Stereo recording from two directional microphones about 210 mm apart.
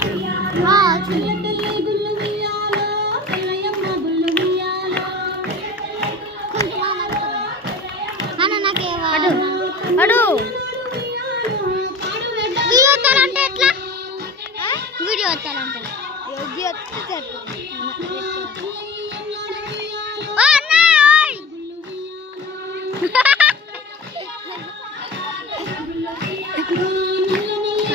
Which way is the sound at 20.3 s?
5° right (ahead or behind).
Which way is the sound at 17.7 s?
55° right (ahead or behind).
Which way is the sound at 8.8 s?
25° right (ahead or behind).